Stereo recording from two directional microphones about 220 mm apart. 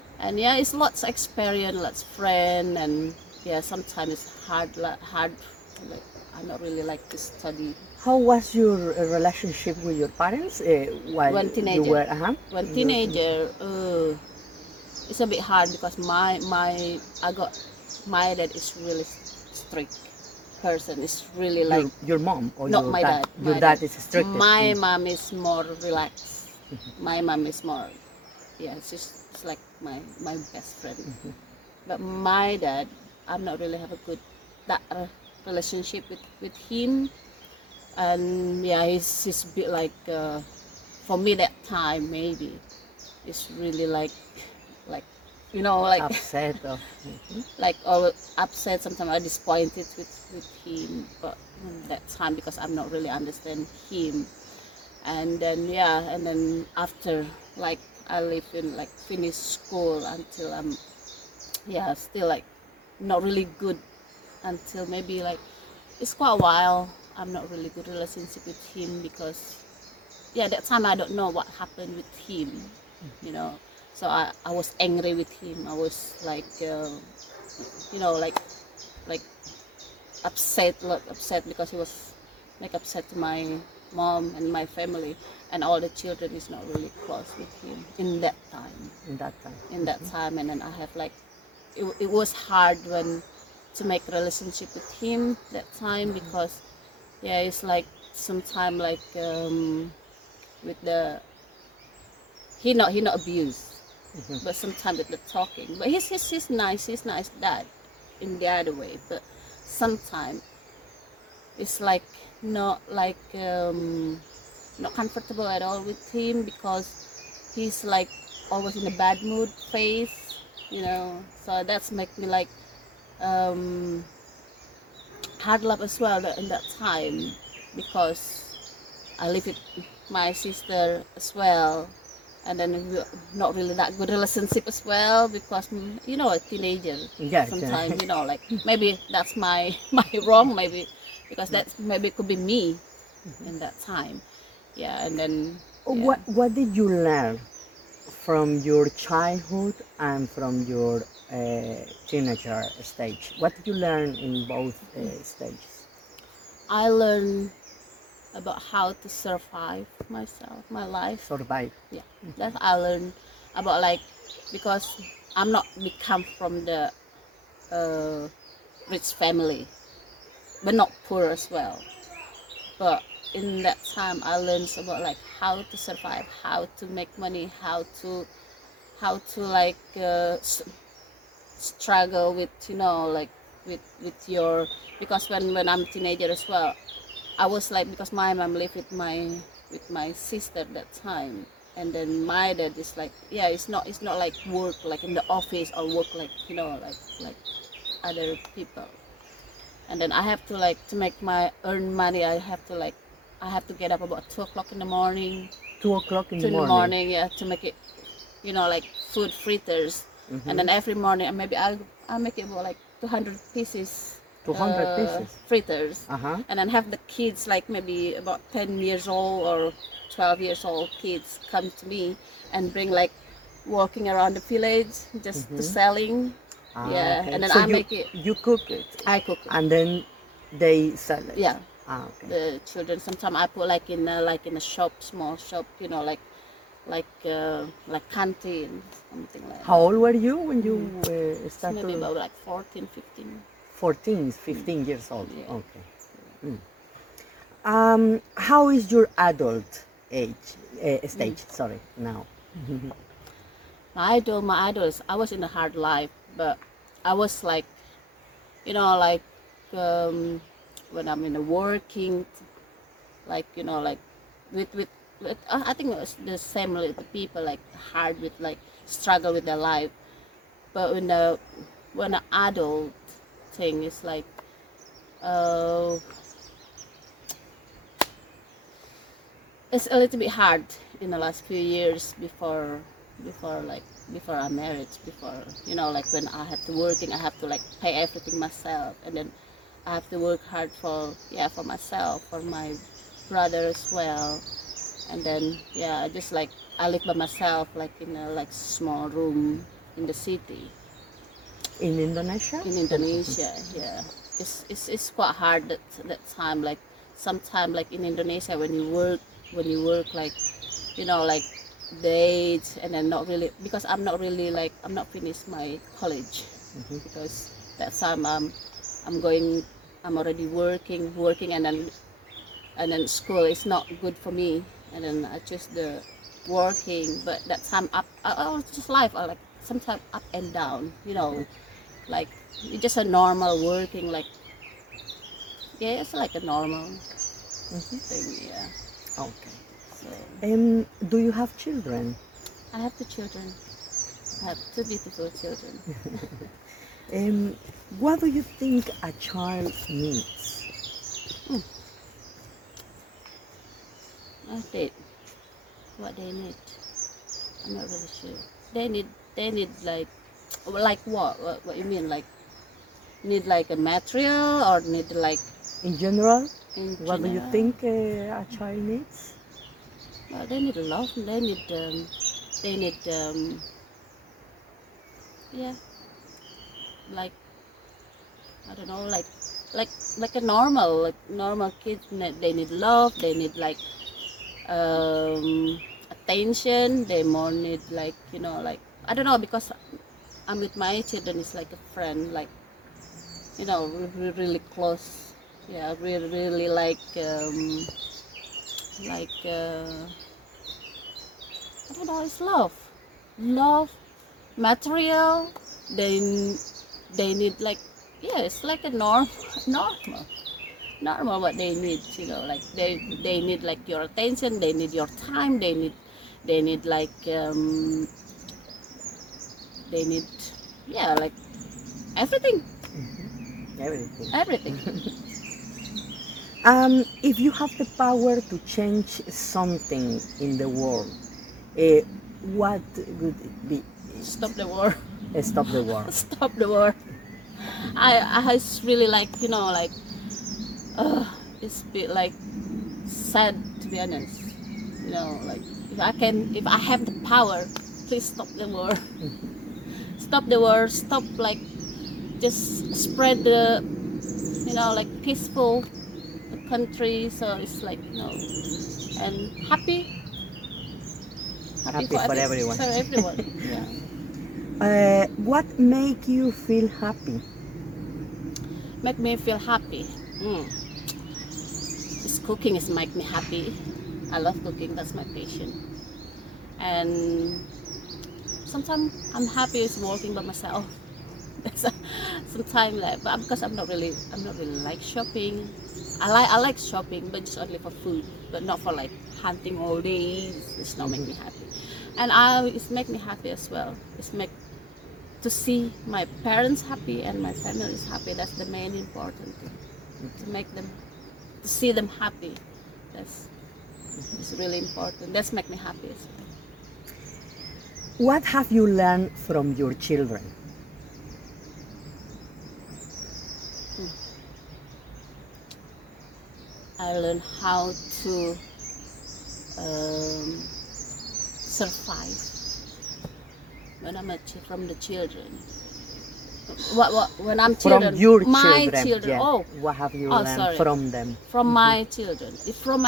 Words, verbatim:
And yeah, it's lots of experience, lots of friends, and yeah, sometimes it's hard, hard. Like, I don't really like to study. How was your uh, relationship with your parents uh, while when teenager, you were? Uh-huh, when teenager, uh, it's a bit hard because my my I got my dad is really strict person. It's really like your, your mom or not your my dad. dad. Your my dad, dad is strict. My mm. mom is more relaxed. Mm-hmm. My mom is more, yeah, she's it's like my my best friend. Mm-hmm. But my dad, I'm not really have a good that uh, relationship with with him. And yeah, he's, he's a bit like uh, for me that time maybe it's really like like you know like upset or like all upset. Sometimes I disappointed with with him, but that time because I'm not really understand him. And then yeah, and then after like I live in like finish school until I'm yeah still like not really good until maybe like it's quite a while. I'm not really good relationship with him because yeah that time I don't know what happened with him, you know, so I, I was angry with him. I was like uh, you know like like upset like upset because he was like upset to my mom and my family, and all the children is not really close with him in that time in that time in that mm-hmm. time. And then I have like it, it was hard when to make a relationship with him that time mm-hmm. because yeah, it's like sometimes like um, with the he not he not abused, mm-hmm. but sometimes with the talking. But he's he's he's nice. He's nice dad in the other way. But sometimes it's like not like um, not comfortable at all with him because he's like always in a bad mood face, you know. So that's make me like. Um, hard love as well in that time because I live with my sister as well, and then we're not really that good relationship as well because you know a teenager yeah, sometimes yeah. you know like maybe that's my my wrong maybe because that's maybe it could be me mm-hmm. in that time. Yeah, and then yeah. what what did you learn from your childhood and from your Uh, teenager stage? What did you learn in both uh, stages? I learned about how to survive myself, my life. Survive. Yeah, mm-hmm. That's I learned about like because I'm not become from the uh, rich family, but not poor as well. But in that time, I learned about like how to survive, how to make money, how to how to like. Uh, struggle with you know like with with your because when when I'm a teenager as well I was like because my mom lived with my with my sister that time, and then my dad is like yeah it's not it's not like work like in the office or work like you know like like other people, and then I have to like to make my earn money. I have to like I have to get up about two o'clock in the morning two o'clock in the morning. morning yeah to make it you know like food fritters. Mm-hmm. And then every morning maybe I I make it about like two hundred pieces two hundred uh, pieces fritters uh-huh. and then have the kids like maybe about ten years old or twelve years old kids come to me and bring like walking around the village just mm-hmm. to selling ah, yeah okay. And then so I you, make it you cook it I cook it and then they sell it yeah ah, okay. The children sometimes I put like in a, like in a shop small shop you know like like uh, like canteen something like how that. Old were you when you uh, started? Maybe about like fourteen, fifteen. fourteen, fifteen mm. years old. Yeah. Okay. Mm. Um, how is your adult age uh, stage? Mm. Sorry, now. my idol, my idols. I was in a hard life, but I was like, you know, like um, when I'm in the working, like you know, like with with. I think it was the same with the people like hard with like struggle with their life, but when the when the adult thing is like uh, it's a little bit hard in the last few years before before like before our marriage, before, you know, like when I had to working, I have to like pay everything myself, and then I have to work hard for yeah for myself, for my brother as well. And then yeah, just like I live by myself, like in a like small room in the city. In Indonesia? In Indonesia, yeah. It's it's it's quite hard that that time. Like sometime like in Indonesia, when you work when you work like, you know, like dates, and then not really, because I'm not really like I'm not finished my college, mm-hmm. because that time I'm I'm going I'm already working working and then and then school is not good for me, and then I choose the working. But that time up I, I was just life I like sometimes up and down, you know, like it's just a normal working, like yeah, it's like a normal mm-hmm. thing, yeah. Okay. So, um, do you have children? I have two children. I have two beautiful children. um, what do you think a child needs? Hmm. I think what they need. I'm not really sure. They need. They need like, like what? What? What you mean? Like, need like a material, or need like? In general. In what general? Do you think uh, a child needs? Well, they need love. They need. Um, they need. Um, yeah. Like, I don't know. Like, like, like a normal, like normal kids. They need love. They need like um, attention. They more need like, you know, like I don't know, because I'm with my children. It's like a friend. Like, you know, really, really close. Yeah, really, really like. Um, like uh, I don't know, it's love love material. Then they need like, yeah, it's like a normal normal normal what they need, you know, like they they need like your attention, they need your time, they need they need like um they need yeah like everything mm-hmm. everything everything Um, if you have the power to change something in the world, uh, what would it be? Stop the war. Uh, stop the war. Stop the war. I I just really like, you know, like uh, it's a bit like sad, to be honest. You know, like if I can, if I have the power, please stop the war. Stop the war. Stop like just spread the, you know, like peaceful country, so it's like, you know, and happy happy, happy for, for everyone for everyone yeah. Uh, what make you feel happy? Make me feel happy mm. This cooking is make me happy. I love cooking, that's my passion. And sometimes I'm happy is working by myself. Sometimes like, but because I'm not really I'm not really like shopping. I like I like shopping, but just only for food, but not for like hunting all days. It's not make me happy, and I it's make me happy as well. It's make to see my parents happy and my family is happy. That's the main important thing. To make them, to see them happy. That's it's really important. That's make me happy as well. What have you learned from your children? I learned how to um, survive when I'm a ch- from the children. What, what when I'm children? From your my children. children. Yeah. Oh, what have you oh, learned sorry. from them? From my children. From my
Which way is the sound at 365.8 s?
10° right (ahead or behind).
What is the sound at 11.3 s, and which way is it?
A woman's voice, 20° left (ahead or behind).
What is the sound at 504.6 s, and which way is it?
Speech, 20° left (ahead or behind).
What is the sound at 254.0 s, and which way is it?
Speech, 25° left (ahead or behind).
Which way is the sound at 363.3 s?
20° left (ahead or behind).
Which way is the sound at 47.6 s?
25° left (ahead or behind).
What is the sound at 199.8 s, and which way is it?
Speech, 25° left (ahead or behind).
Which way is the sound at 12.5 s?
25° left (ahead or behind).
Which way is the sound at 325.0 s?
20° left (ahead or behind).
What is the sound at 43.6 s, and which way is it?
Speech, 25° left (ahead or behind).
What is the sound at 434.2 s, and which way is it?
A woman's voice, 20° left (ahead or behind).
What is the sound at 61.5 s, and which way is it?
Speech, 20° left (ahead or behind).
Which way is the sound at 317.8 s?
20° left (ahead or behind).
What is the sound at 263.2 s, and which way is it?
Speech, 20° left (ahead or behind).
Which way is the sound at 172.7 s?
20° left (ahead or behind).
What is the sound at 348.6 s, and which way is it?
Speech, 15° right (ahead or behind).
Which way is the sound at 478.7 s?
25° left (ahead or behind).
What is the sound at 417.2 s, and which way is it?
A woman's voice, 25° left (ahead or behind).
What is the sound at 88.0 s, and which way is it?
A woman's voice, 20° left (ahead or behind).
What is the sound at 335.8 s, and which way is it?
Speech, 20° left (ahead or behind).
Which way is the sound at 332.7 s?
20° left (ahead or behind).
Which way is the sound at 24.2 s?
25° left (ahead or behind).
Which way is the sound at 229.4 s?
15° right (ahead or behind).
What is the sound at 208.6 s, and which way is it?
Speech, 20° left (ahead or behind).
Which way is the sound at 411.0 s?
20° left (ahead or behind).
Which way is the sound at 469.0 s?
25° left (ahead or behind).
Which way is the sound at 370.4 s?
25° left (ahead or behind).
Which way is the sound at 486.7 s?
20° left (ahead or behind).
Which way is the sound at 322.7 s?
20° left (ahead or behind).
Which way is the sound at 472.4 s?
25° left (ahead or behind).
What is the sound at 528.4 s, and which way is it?
Speech, 20° left (ahead or behind).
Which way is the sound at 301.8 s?
10° right (ahead or behind).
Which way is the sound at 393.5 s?
25° left (ahead or behind).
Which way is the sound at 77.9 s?
25° left (ahead or behind).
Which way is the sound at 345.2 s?
20° left (ahead or behind).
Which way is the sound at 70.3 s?
25° left (ahead or behind).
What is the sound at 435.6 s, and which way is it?
A woman's voice, 25° left (ahead or behind).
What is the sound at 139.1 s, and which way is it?
Speech, 25° left (ahead or behind).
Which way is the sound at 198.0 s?
20° left (ahead or behind).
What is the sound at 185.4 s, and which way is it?
Speech, 25° left (ahead or behind).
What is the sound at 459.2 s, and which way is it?
Speech, 20° left (ahead or behind).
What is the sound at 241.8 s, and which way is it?
Speech, 25° left (ahead or behind).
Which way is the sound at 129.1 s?
25° left (ahead or behind).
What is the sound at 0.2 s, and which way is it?
A woman's voice, 25° left (ahead or behind).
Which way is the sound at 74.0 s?
20° left (ahead or behind).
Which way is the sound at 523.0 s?
70° right (ahead or behind).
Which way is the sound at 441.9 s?
25° left (ahead or behind).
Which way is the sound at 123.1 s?
25° left (ahead or behind).